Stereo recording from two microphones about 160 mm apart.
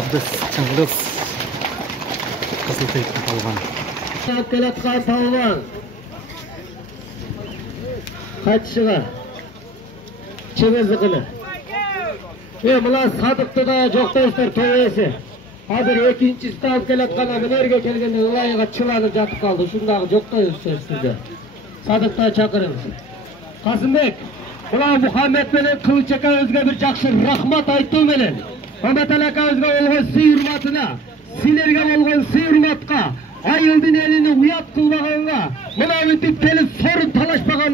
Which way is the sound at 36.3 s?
55° left (ahead or behind).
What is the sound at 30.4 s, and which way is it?
A man's voice, 75° left (ahead or behind).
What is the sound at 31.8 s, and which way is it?
A man's voice, 55° left (ahead or behind).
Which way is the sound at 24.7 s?
35° left (ahead or behind).